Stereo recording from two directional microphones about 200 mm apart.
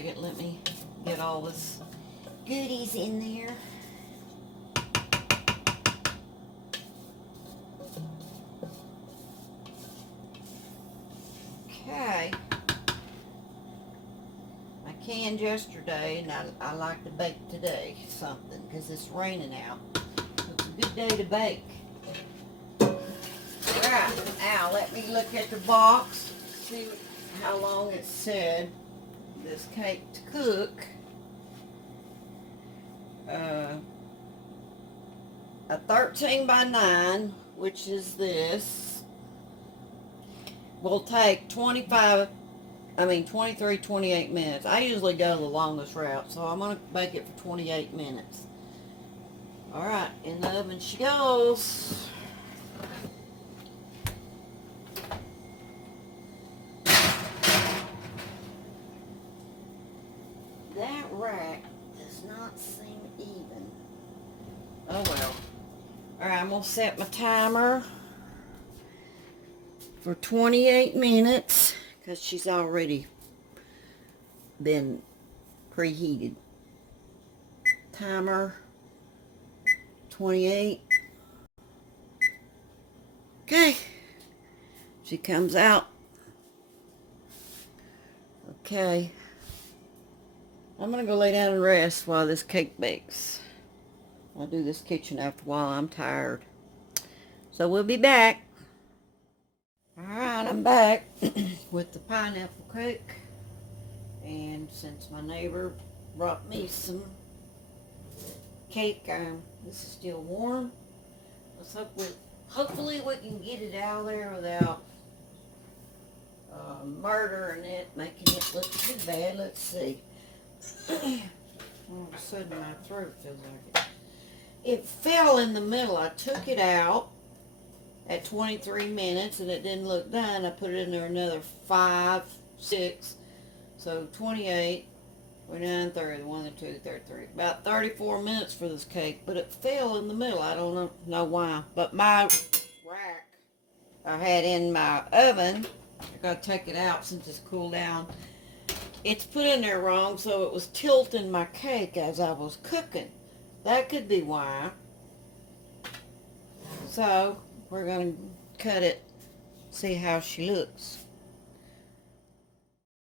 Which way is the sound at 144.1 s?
40° left (ahead or behind).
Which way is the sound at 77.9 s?
55° right (ahead or behind).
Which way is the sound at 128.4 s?
35° left (ahead or behind).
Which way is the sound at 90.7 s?
35° right (ahead or behind).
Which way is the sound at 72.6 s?
50° right (ahead or behind).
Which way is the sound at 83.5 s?
60° right (ahead or behind).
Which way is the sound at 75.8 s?
60° right (ahead or behind).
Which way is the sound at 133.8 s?
35° left (ahead or behind).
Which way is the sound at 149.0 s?
35° left (ahead or behind).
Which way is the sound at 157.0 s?
35° left (ahead or behind).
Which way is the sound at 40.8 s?
35° left (ahead or behind).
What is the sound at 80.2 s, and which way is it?
Speech, 50° right (ahead or behind).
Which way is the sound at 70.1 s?
60° right (ahead or behind).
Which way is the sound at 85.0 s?
45° right (ahead or behind).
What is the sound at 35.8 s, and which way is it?
Speech, 40° left (ahead or behind).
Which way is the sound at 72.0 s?
30° right (ahead or behind).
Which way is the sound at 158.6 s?
50° left (ahead or behind).